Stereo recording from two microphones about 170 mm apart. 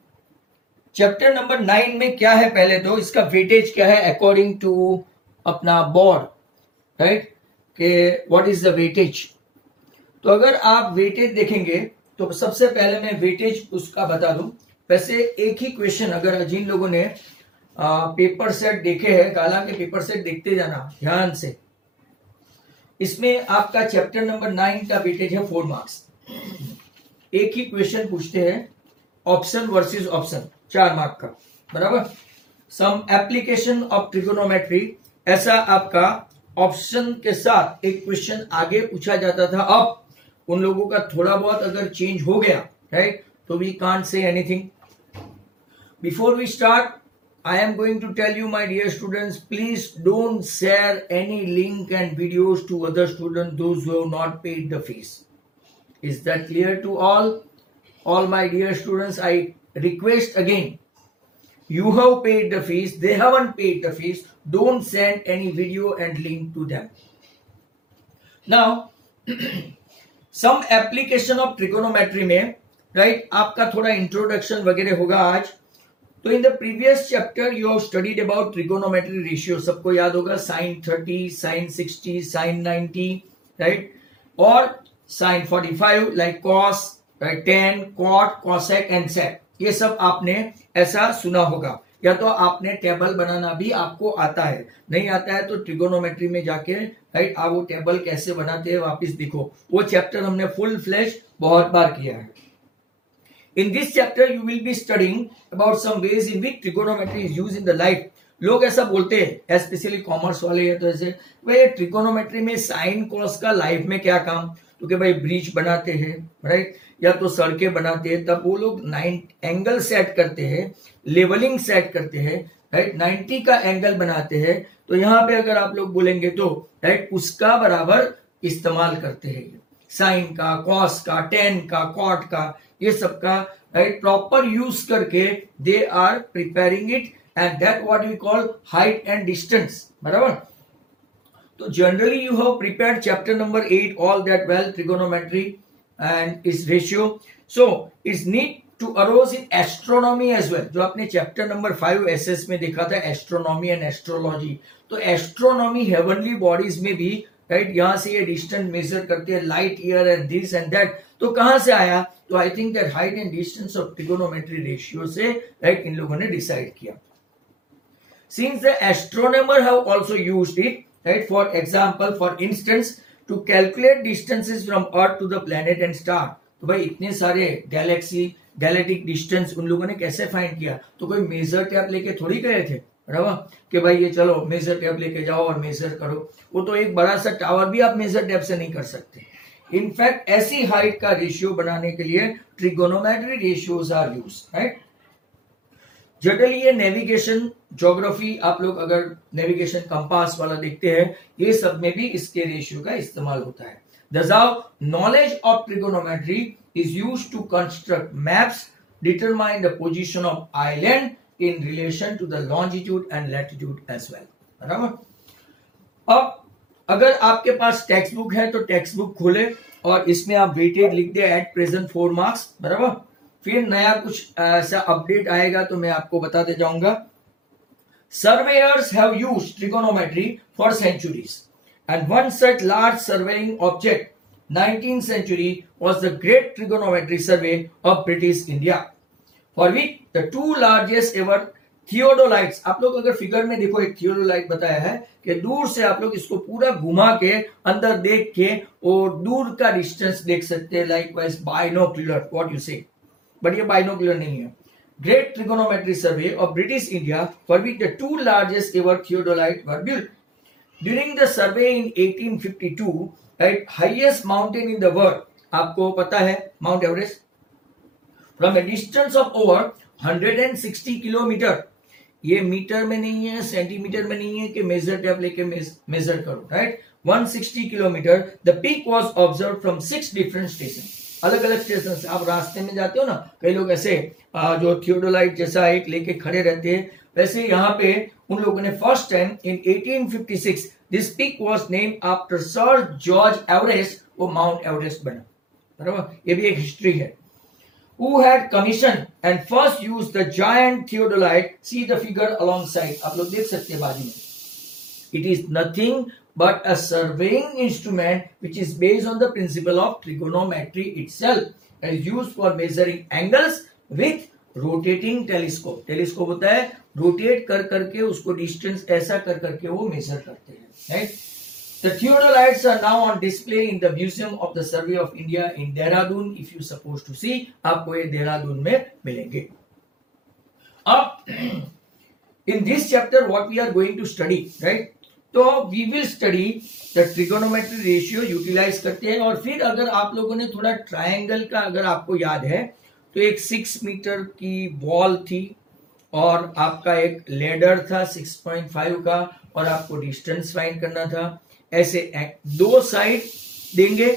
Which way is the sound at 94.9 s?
5° left (ahead or behind).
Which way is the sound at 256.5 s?
10° left (ahead or behind).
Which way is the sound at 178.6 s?
15° left (ahead or behind).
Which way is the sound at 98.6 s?
15° left (ahead or behind).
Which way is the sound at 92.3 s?
20° left (ahead or behind).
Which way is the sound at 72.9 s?
20° left (ahead or behind).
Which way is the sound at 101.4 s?
30° left (ahead or behind).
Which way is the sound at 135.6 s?
10° left (ahead or behind).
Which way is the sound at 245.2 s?
15° left (ahead or behind).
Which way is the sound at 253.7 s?
15° left (ahead or behind).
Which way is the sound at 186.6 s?
10° left (ahead or behind).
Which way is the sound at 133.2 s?
20° left (ahead or behind).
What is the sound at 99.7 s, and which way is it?
Speech, 5° left (ahead or behind).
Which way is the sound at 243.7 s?
30° left (ahead or behind).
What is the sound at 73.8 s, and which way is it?
Speech, 5° left (ahead or behind).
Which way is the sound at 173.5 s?
15° left (ahead or behind).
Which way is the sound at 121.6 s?
15° left (ahead or behind).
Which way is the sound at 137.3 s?
25° left (ahead or behind).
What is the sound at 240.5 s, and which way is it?
Speech, 20° left (ahead or behind).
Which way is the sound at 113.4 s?
5° left (ahead or behind).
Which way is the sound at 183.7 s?
20° left (ahead or behind).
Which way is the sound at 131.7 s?
5° left (ahead or behind).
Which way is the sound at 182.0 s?
20° left (ahead or behind).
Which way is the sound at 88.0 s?
25° left (ahead or behind).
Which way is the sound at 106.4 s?
15° left (ahead or behind).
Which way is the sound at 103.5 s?
10° left (ahead or behind).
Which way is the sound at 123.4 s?
20° left (ahead or behind).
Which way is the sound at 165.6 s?
10° left (ahead or behind).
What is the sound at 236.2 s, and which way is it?
Speech, 10° left (ahead or behind).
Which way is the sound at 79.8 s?
20° left (ahead or behind).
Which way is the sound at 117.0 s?
15° left (ahead or behind).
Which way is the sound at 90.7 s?
5° left (ahead or behind).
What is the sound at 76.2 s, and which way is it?
Speech, 20° left (ahead or behind).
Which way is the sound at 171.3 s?
30° left (ahead or behind).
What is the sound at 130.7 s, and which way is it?
Speech, 20° left (ahead or behind).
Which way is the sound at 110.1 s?
20° left (ahead or behind).